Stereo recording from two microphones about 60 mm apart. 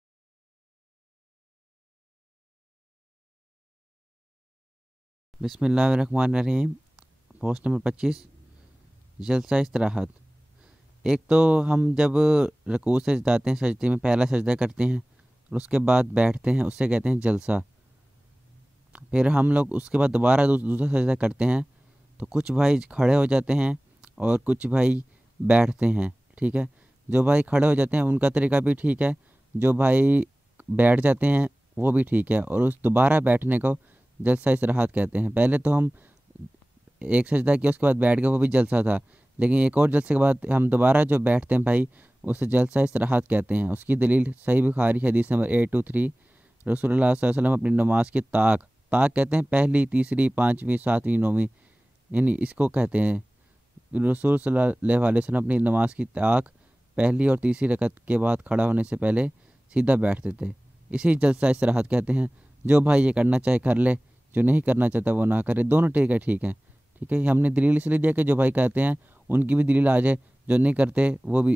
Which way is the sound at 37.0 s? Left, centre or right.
Right.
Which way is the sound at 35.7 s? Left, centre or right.
Right.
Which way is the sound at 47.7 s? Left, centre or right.
Right.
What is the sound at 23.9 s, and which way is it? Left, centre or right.
Speech, centre.